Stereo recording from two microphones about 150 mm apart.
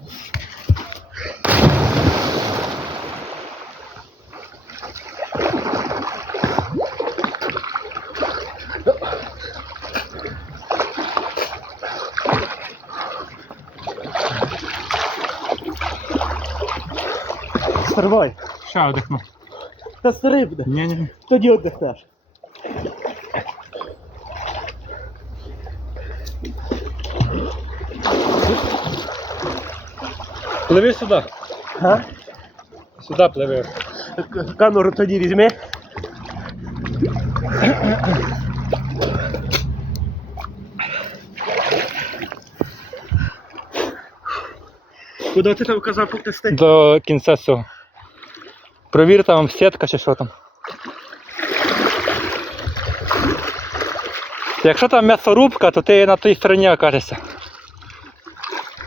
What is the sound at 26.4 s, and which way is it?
Bathtub, 50° left (ahead or behind).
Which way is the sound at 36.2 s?
Centre (ahead or behind).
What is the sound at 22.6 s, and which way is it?
Boat, 50° left (ahead or behind).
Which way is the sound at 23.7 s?
50° left (ahead or behind).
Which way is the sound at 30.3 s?
15° left (ahead or behind).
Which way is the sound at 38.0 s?
20° right (ahead or behind).